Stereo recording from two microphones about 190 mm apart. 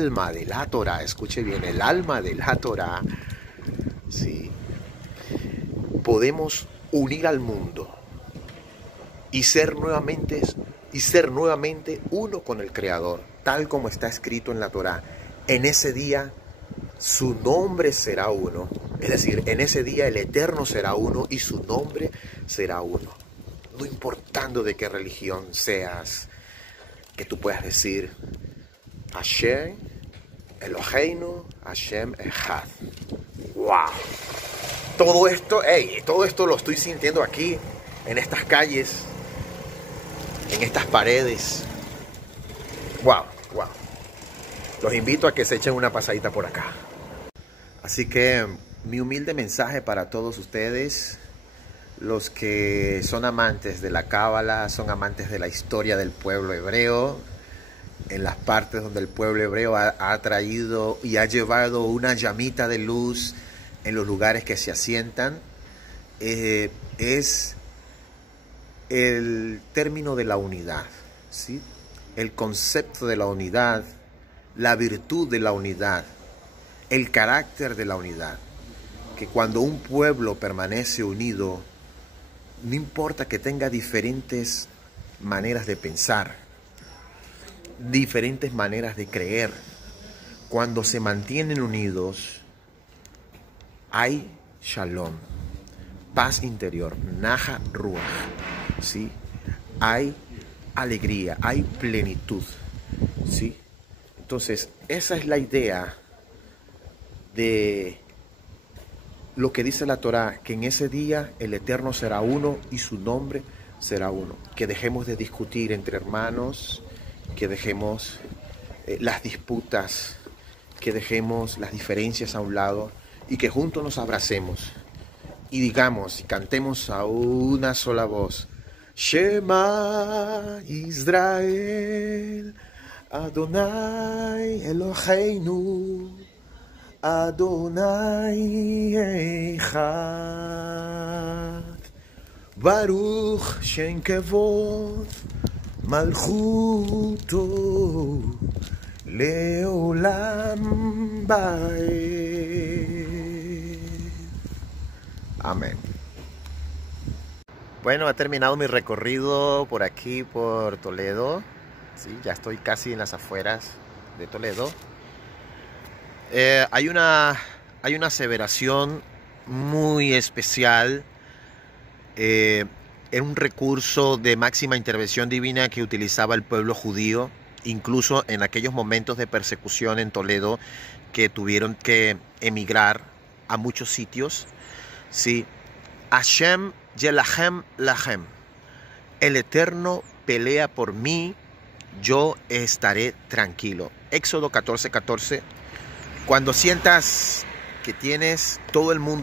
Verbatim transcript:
El alma de la Torá, escuche bien, el alma de la Torá, ¿sí? Podemos unir al mundo y ser nuevamente, y ser nuevamente uno con el Creador, tal como está escrito en la Torá. En ese día su nombre será uno, es decir, en ese día el Eterno será uno y su nombre será uno. No importando de qué religión seas, que tú puedas decir Hashem Eloheinu, Hashem Echad. ¡Wow! Todo esto, hey, todo esto lo estoy sintiendo aquí, en estas calles, en estas paredes. ¡Wow! ¡Wow! Los invito a que se echen una pasadita por acá. Así que mi humilde mensaje para todos ustedes, los que son amantes de la Cábala, son amantes de la historia del pueblo hebreo, en las partes donde el pueblo hebreo ha, ha traído y ha llevado una llamita de luz en los lugares que se asientan, eh, es el término de la unidad, ¿sí? El concepto de la unidad, la virtud de la unidad, el carácter de la unidad, que cuando un pueblo permanece unido, no importa que tenga diferentes maneras de pensar, diferentes maneras de creer, cuando se mantienen unidos, hay shalom, paz interior, naja ruach, ¿sí? Hay alegría, hay plenitud, ¿sí? Entonces, esa es la idea de lo que dice la Torá, que en ese día el Eterno será uno y su nombre será uno. Que dejemos de discutir entre hermanos, que dejemos eh, las disputas, que dejemos las diferencias a un lado y que juntos nos abracemos y digamos y cantemos a una sola voz: Shema Israel, Adonai Eloheinu, Adonai Echad, Baruch Shem Kevod Malchuto Leolam Baed. Amén. Bueno, ha terminado mi recorrido por aquí, por Toledo. Sí, ya estoy casi en las afueras de Toledo. Eh, hay una, hay una aseveración muy especial, eh, en un recurso de máxima intervención divina que utilizaba el pueblo judío, incluso en aquellos momentos de persecución en Toledo, que tuvieron que emigrar a muchos sitios. Sí, Hashem Yelahem Lahem, el Eterno pelea por mí, yo estaré tranquilo. Éxodo catorce catorce. Cuando sientas que tienes todo el mundo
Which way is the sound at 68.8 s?
15° left (ahead or behind).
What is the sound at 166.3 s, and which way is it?
Speech, centre (ahead or behind).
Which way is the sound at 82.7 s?
15° left (ahead or behind).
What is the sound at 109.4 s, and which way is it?
Speech, 5° left (ahead or behind).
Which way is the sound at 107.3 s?
10° left (ahead or behind).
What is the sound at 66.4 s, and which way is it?
Speech, 15° left (ahead or behind).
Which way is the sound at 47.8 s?
15° left (ahead or behind).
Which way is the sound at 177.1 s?
5° left (ahead or behind).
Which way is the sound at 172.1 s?
5° left (ahead or behind).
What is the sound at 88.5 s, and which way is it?
Speech, 5° left (ahead or behind).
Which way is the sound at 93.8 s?
10° left (ahead or behind).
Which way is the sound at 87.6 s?
10° left (ahead or behind).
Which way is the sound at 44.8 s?
10° left (ahead or behind).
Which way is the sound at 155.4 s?
15° left (ahead or behind).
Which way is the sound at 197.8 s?
10° left (ahead or behind).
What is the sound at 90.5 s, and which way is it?
Speech, 10° left (ahead or behind).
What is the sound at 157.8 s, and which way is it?
Speech, 10° left (ahead or behind).